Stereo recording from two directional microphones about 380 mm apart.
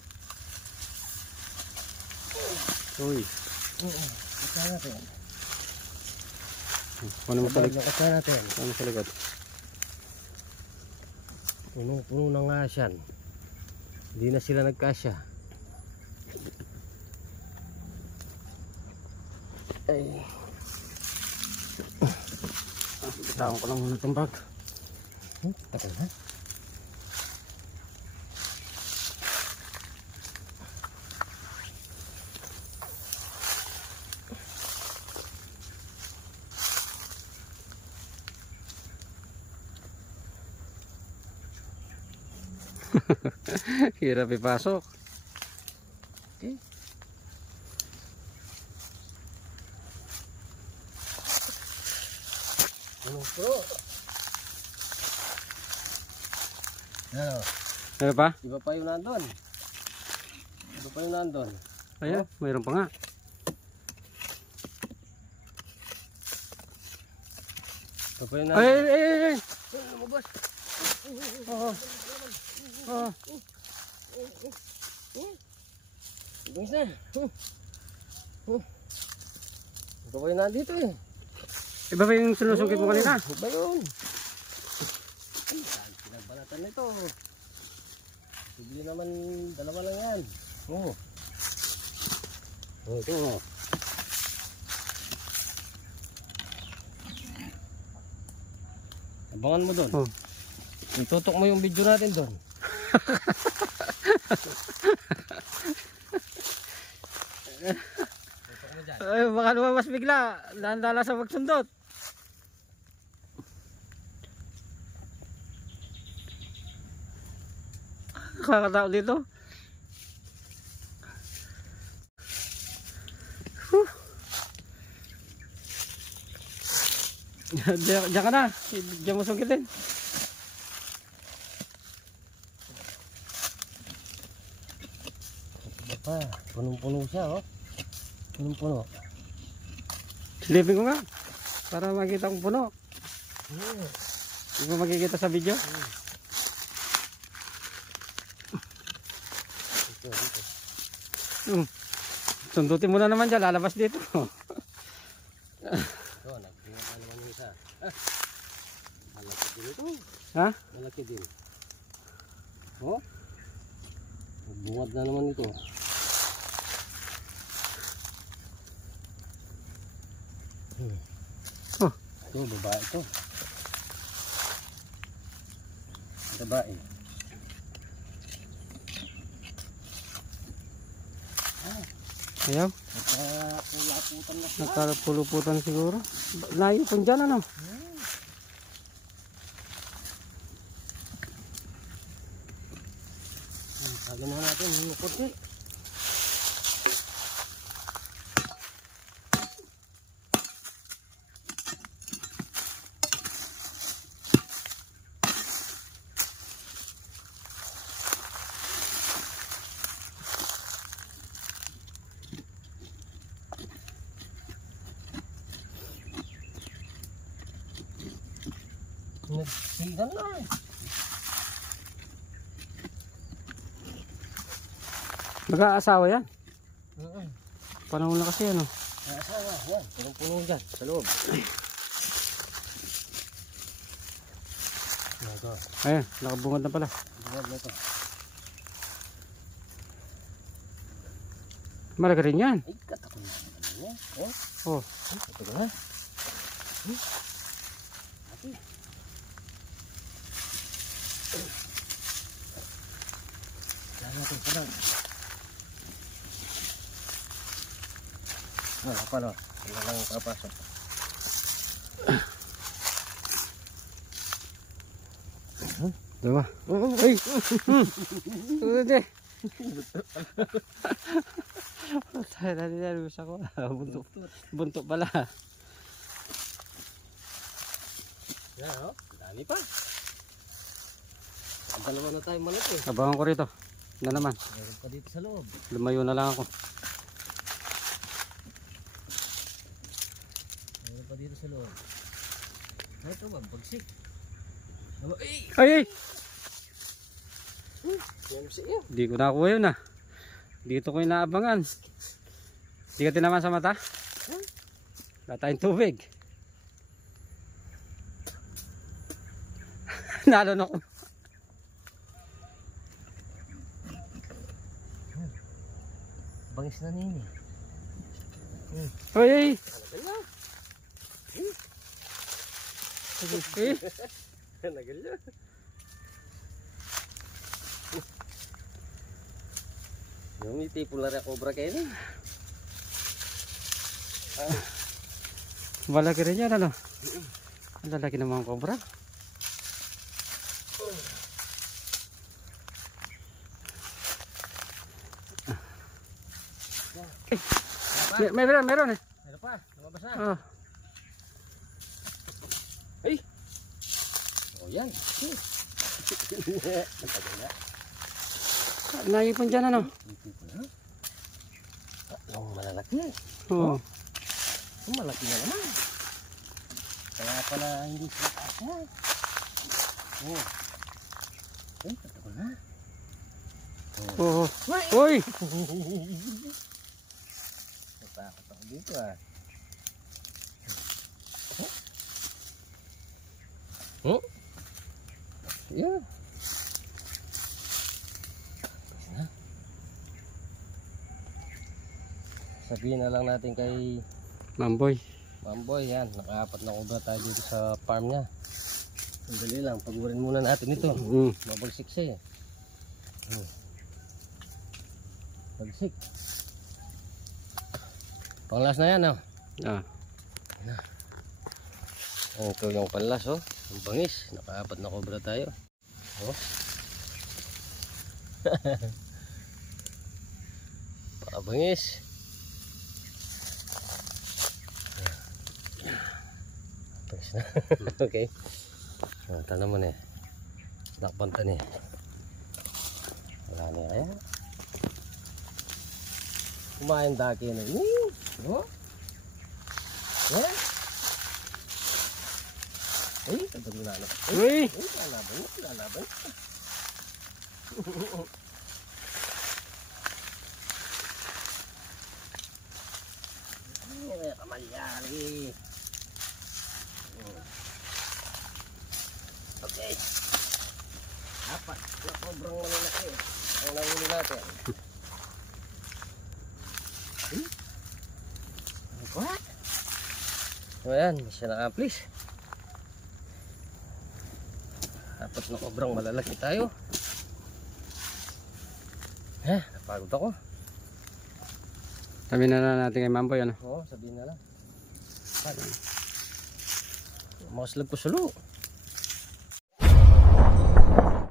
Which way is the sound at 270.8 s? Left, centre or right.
Centre.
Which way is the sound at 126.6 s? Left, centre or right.
Centre.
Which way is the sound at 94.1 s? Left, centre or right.
Centre.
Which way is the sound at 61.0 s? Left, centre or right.
Centre.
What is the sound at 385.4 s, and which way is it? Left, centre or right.
Whip, centre.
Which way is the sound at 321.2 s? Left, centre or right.
Centre.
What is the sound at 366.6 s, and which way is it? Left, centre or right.
Crumpling, centre.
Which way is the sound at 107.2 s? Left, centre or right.
Centre.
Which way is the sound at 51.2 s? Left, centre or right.
Centre.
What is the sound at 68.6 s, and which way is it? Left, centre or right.
Speech, centre.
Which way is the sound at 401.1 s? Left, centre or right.
Centre.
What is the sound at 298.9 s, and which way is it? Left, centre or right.
Speech, centre.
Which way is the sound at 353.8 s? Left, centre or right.
Centre.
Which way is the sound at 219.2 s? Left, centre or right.
Centre.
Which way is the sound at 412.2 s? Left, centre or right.
Centre.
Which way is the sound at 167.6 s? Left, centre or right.
Centre.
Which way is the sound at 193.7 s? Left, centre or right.
Centre.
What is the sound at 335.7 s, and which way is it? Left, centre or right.
Speech, centre.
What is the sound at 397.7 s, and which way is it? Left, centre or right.
Speech, centre.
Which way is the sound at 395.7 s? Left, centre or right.
Centre.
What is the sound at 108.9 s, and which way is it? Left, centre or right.
Speech, centre.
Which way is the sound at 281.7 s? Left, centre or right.
Centre.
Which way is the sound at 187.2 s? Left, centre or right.
Centre.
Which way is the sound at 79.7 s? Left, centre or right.
Centre.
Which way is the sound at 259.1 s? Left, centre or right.
Centre.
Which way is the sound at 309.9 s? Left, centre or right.
Centre.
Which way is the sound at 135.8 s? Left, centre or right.
Centre.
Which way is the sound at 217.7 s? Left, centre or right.
Centre.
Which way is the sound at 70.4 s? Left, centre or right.
Centre.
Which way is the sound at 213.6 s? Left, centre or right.
Centre.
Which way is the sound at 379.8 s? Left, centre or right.
Centre.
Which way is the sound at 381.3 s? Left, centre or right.
Centre.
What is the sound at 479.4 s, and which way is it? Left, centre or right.
Speech, centre.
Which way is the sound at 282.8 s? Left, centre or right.
Centre.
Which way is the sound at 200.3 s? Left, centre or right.
Centre.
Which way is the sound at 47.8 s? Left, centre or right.
Centre.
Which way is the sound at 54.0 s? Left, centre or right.
Centre.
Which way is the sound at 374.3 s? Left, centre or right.
Centre.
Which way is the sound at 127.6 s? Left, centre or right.
Centre.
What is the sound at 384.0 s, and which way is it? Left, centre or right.
Speech, centre.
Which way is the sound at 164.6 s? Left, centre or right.
Centre.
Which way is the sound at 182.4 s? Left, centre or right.
Centre.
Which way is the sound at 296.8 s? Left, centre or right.
Centre.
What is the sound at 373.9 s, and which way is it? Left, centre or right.
Speech, centre.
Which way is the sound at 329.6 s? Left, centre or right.
Centre.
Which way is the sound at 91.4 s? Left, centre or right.
Centre.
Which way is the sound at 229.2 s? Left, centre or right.
Centre.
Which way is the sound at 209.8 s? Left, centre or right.
Centre.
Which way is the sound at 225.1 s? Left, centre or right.
Centre.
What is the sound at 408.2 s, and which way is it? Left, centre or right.
Speech, centre.